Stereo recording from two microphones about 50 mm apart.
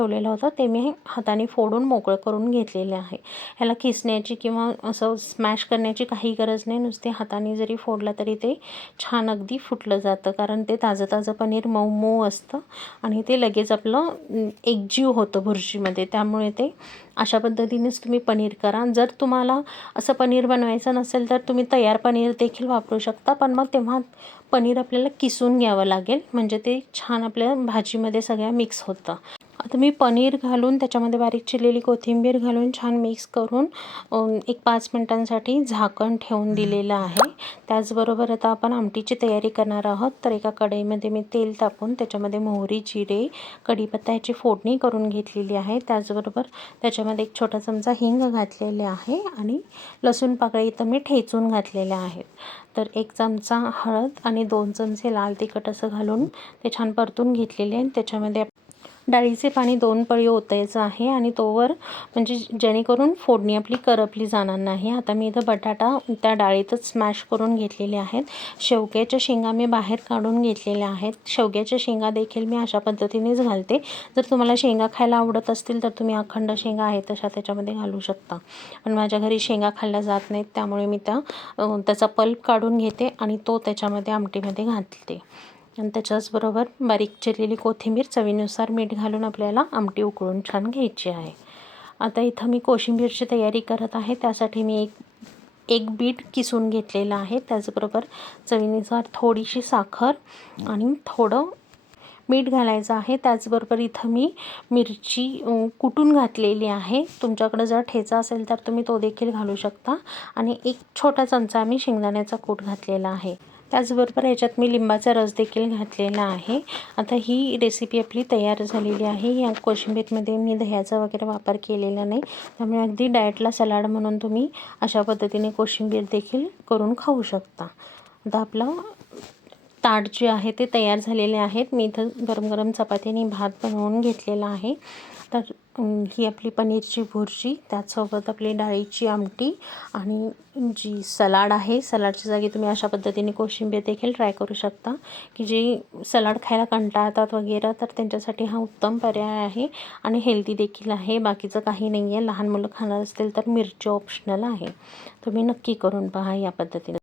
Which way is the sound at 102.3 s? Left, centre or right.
Left.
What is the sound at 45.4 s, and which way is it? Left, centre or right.
Speech, left.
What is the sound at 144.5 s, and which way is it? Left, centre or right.
Speech, left.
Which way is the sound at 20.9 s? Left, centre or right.
Left.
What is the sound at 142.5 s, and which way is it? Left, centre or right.
Speech, left.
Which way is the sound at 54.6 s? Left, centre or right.
Left.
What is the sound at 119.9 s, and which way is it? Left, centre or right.
Speech, left.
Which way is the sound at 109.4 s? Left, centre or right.
Left.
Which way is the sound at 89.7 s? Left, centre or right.
Left.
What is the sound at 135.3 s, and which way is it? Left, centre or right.
A woman's voice, left.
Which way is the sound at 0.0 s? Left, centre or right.
Left.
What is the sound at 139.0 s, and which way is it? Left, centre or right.
Speech, left.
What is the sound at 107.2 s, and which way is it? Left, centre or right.
Speech, left.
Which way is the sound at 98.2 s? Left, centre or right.
Left.